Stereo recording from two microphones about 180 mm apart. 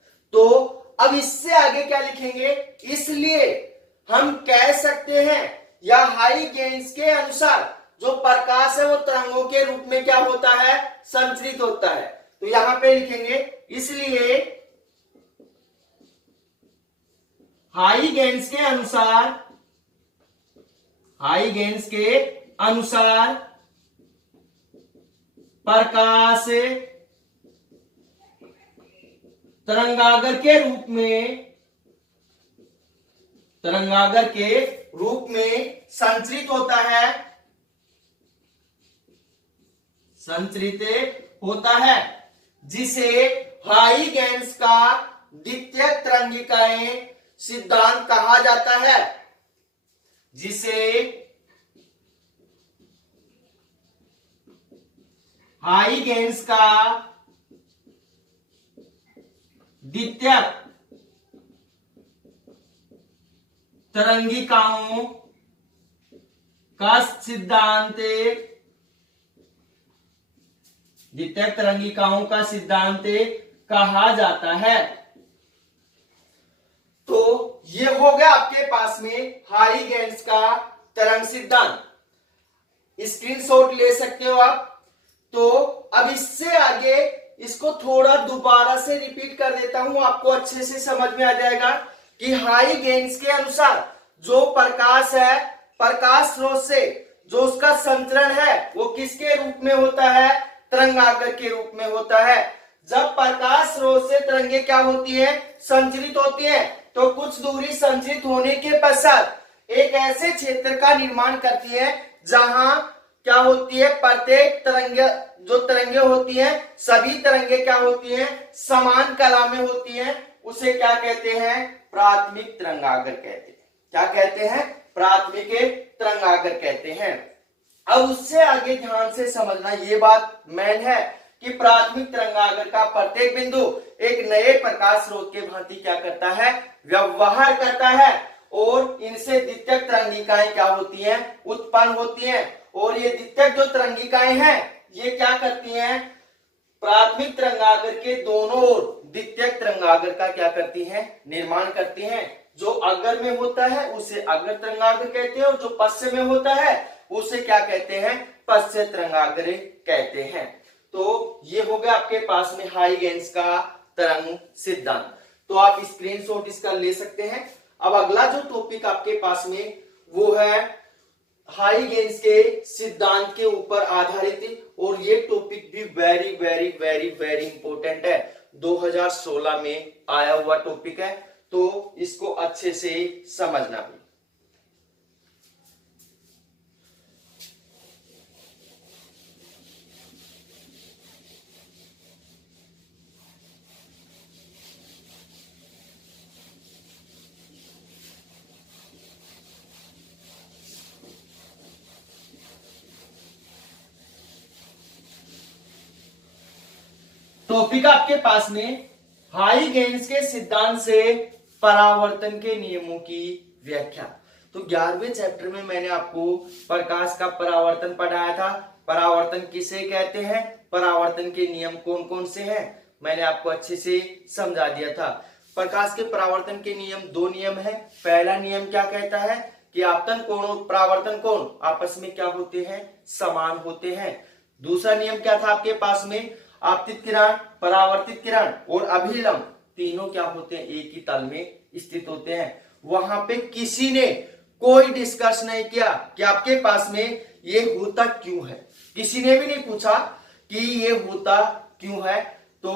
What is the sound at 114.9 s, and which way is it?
A woman's voice, 10° right (ahead or behind).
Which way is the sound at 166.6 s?
20° left (ahead or behind).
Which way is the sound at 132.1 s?
10° right (ahead or behind).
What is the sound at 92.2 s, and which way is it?
Speech, 5° right (ahead or behind).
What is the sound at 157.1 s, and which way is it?
Speech, 10° right (ahead or behind).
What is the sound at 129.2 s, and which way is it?
Speech, 10° right (ahead or behind).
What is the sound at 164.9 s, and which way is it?
Speech, 10° left (ahead or behind).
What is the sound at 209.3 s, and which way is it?
Speech, centre (ahead or behind).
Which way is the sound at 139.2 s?
10° right (ahead or behind).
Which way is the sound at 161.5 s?
5° right (ahead or behind).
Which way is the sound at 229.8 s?
5° right (ahead or behind).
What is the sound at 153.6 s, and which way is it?
Speech, 10° right (ahead or behind).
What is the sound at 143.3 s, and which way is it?
Speech, 10° right (ahead or behind).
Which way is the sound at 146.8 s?
5° right (ahead or behind).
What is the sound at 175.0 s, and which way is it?
A man's voice, 15° left (ahead or behind).